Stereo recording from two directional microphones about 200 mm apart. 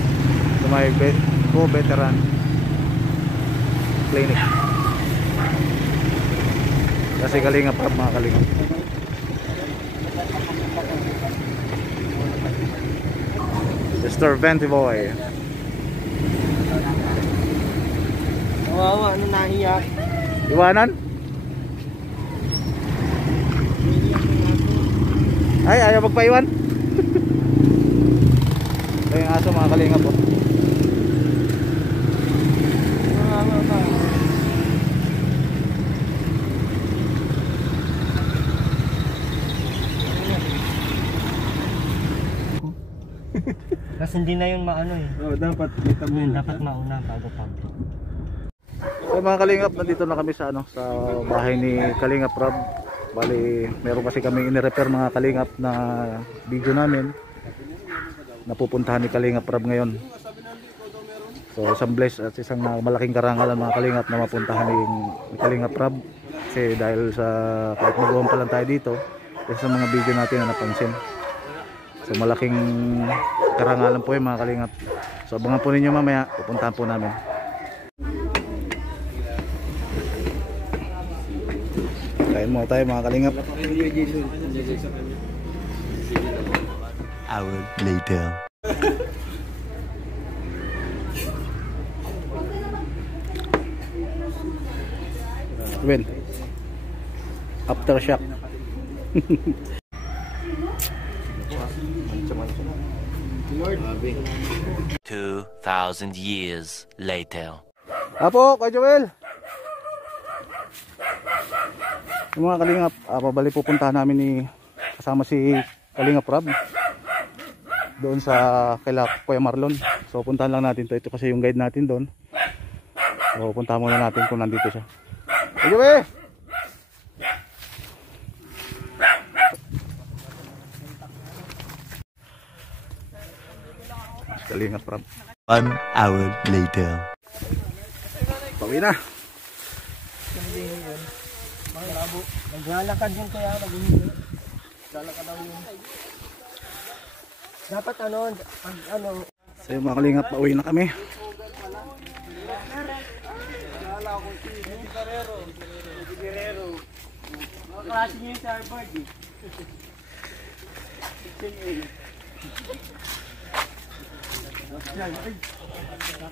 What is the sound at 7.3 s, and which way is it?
Speech, centre (ahead or behind).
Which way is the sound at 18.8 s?
25° left (ahead or behind).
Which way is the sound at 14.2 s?
Centre (ahead or behind).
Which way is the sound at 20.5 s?
10° left (ahead or behind).